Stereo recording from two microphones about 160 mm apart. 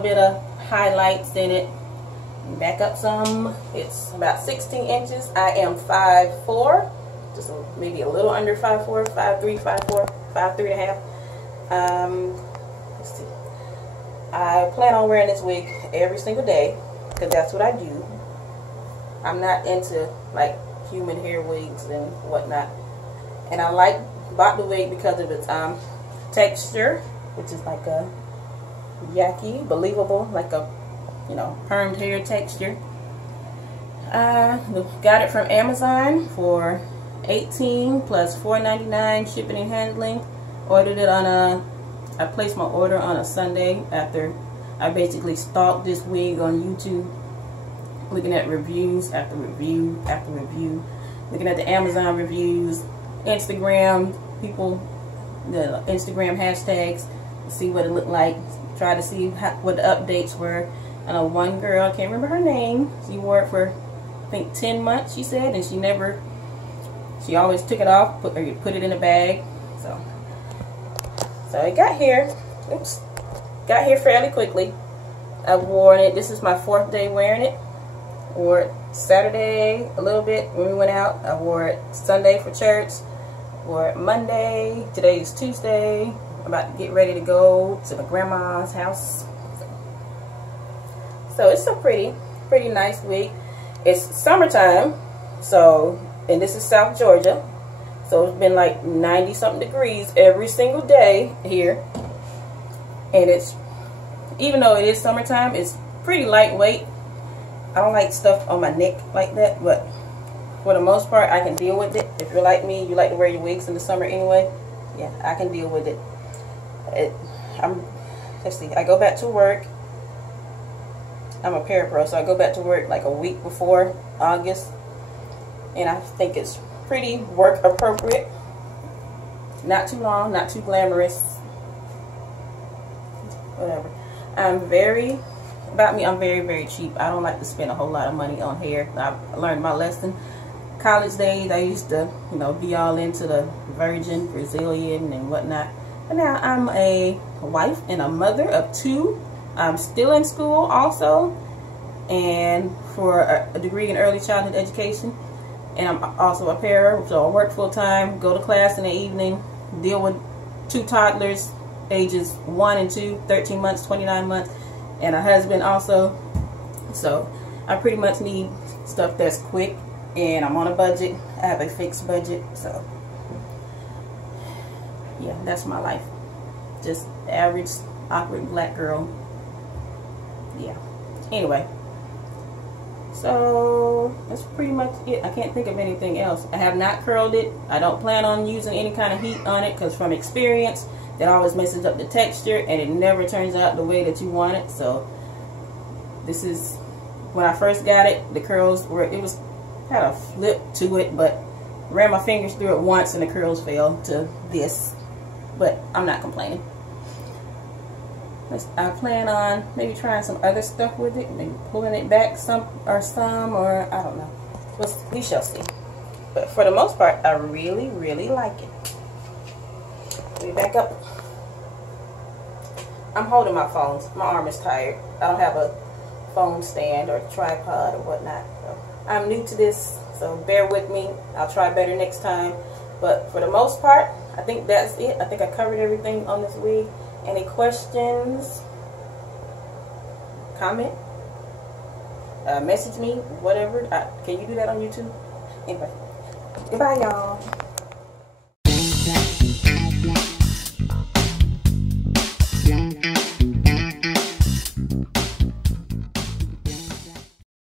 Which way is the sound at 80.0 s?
5° left (ahead or behind).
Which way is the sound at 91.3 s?
15° left (ahead or behind).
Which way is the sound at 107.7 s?
20° left (ahead or behind).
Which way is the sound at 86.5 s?
15° left (ahead or behind).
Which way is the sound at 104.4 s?
20° left (ahead or behind).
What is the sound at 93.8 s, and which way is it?
A woman's voice, 20° left (ahead or behind).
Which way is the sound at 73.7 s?
25° left (ahead or behind).